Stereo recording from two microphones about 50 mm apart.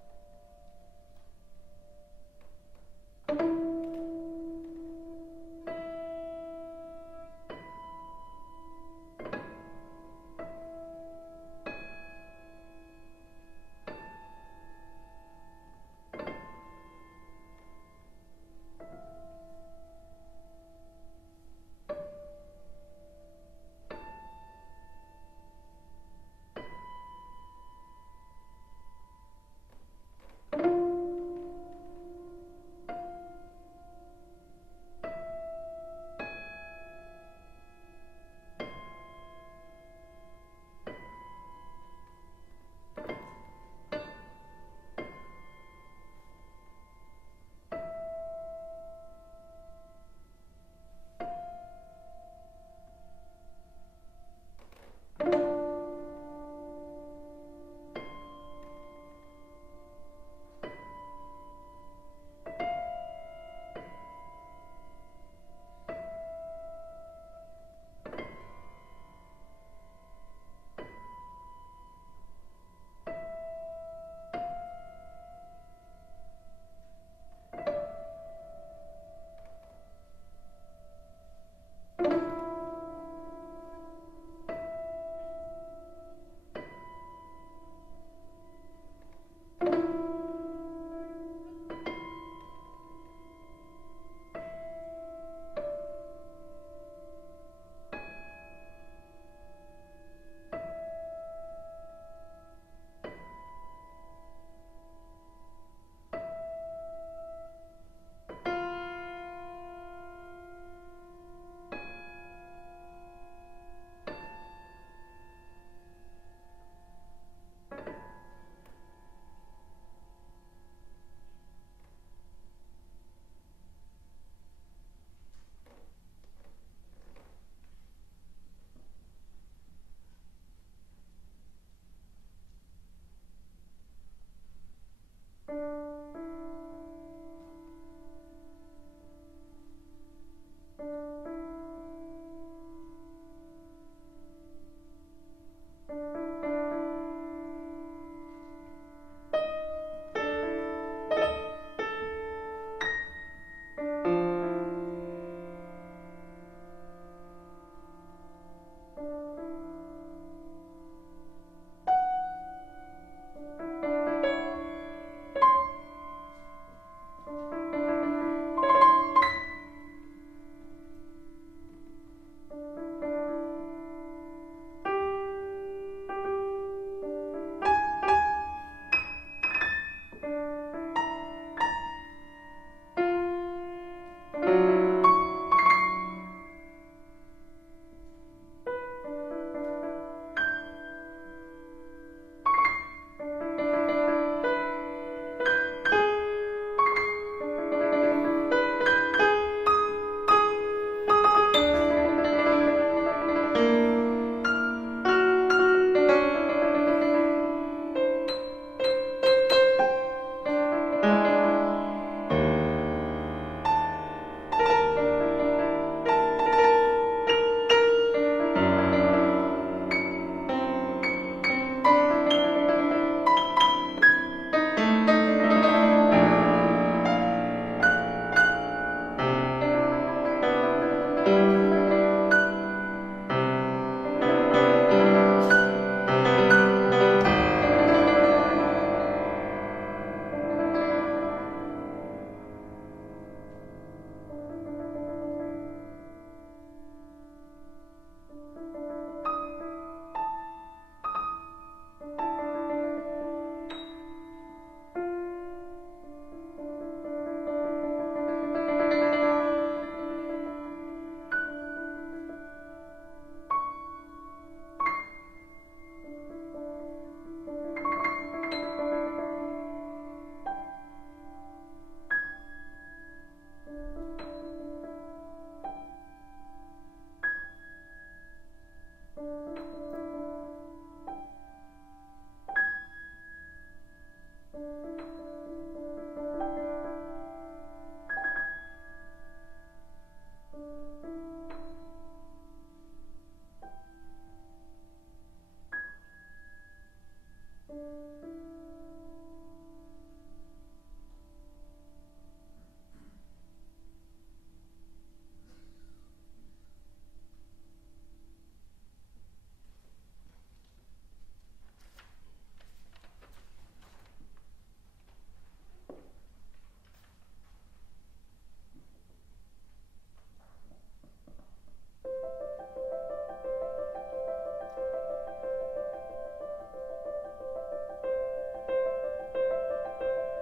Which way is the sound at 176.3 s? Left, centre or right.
Centre.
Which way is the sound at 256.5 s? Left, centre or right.
Centre.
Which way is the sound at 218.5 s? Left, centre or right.
Right.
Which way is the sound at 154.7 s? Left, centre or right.
Centre.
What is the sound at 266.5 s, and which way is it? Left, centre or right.
Music, centre.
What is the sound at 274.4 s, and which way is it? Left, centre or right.
Music, left.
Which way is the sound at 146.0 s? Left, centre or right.
Centre.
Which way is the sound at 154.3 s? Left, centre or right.
Centre.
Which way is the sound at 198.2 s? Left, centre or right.
Centre.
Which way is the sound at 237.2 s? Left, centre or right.
Right.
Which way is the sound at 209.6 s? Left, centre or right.
Centre.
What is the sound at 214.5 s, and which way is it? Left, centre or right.
Music, centre.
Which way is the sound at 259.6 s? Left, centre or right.
Centre.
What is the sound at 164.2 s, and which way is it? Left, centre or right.
Music, centre.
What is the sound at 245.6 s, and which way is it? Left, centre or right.
Music, centre.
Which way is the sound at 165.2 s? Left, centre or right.
Centre.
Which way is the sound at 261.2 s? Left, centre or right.
Centre.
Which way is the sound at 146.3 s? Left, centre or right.
Centre.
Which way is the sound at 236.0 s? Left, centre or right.
Centre.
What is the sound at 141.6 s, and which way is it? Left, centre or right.
Music, centre.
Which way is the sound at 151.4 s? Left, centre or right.
Centre.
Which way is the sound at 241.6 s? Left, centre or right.
Centre.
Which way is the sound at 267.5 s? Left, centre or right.
Centre.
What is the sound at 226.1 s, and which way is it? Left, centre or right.
Music, centre.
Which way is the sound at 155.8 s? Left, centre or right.
Centre.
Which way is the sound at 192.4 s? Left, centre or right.
Centre.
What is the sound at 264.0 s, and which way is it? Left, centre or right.
Music, centre.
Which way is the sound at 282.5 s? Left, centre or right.
Centre.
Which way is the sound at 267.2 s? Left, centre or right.
Centre.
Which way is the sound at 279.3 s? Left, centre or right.
Centre.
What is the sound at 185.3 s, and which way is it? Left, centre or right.
Piano, centre.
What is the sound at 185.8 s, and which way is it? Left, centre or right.
Music, centre.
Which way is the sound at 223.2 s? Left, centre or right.
Centre.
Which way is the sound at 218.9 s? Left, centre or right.
Centre.